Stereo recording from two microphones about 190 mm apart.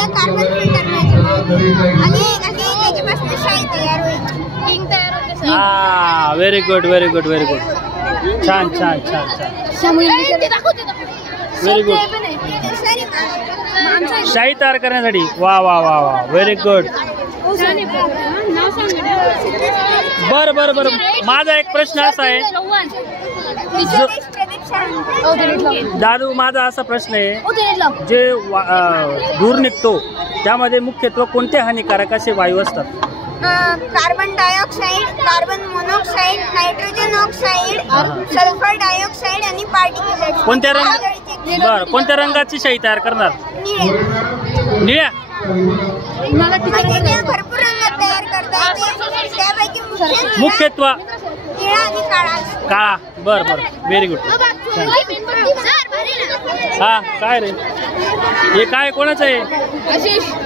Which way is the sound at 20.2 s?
20° right (ahead or behind).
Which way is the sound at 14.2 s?
15° right (ahead or behind).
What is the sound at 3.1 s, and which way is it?
Hubbub, 10° left (ahead or behind).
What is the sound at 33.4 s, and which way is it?
Speech, centre (ahead or behind).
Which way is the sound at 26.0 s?
15° left (ahead or behind).